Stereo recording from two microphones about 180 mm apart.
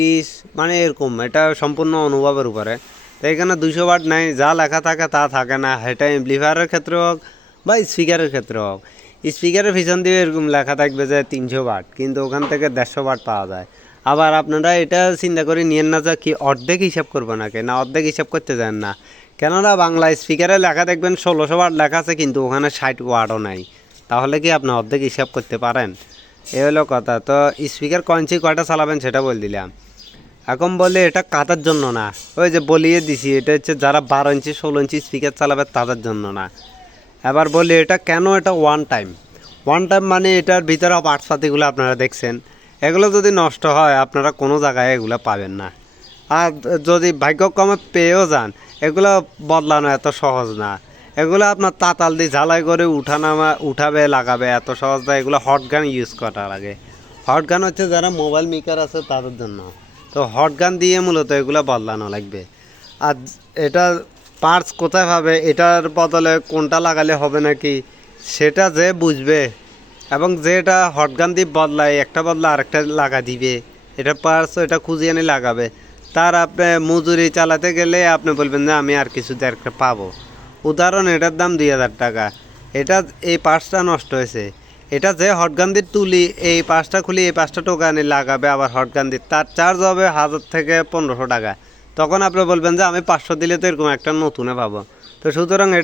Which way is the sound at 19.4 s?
15° left (ahead or behind).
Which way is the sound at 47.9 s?
Centre (ahead or behind).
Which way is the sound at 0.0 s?
15° left (ahead or behind).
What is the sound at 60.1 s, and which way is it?
A man's voice, 10° left (ahead or behind).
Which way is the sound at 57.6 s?
25° left (ahead or behind).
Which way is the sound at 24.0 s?
Centre (ahead or behind).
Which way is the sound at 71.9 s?
Centre (ahead or behind).